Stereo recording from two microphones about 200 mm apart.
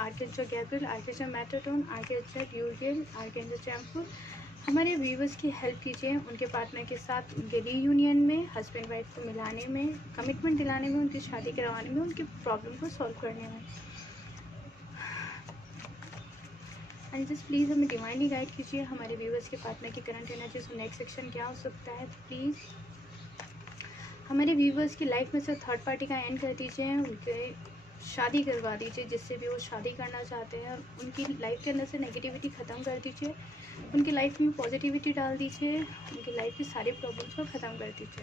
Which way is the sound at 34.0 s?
15° left (ahead or behind).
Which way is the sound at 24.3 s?
15° left (ahead or behind).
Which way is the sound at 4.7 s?
15° left (ahead or behind).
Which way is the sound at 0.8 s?
15° left (ahead or behind).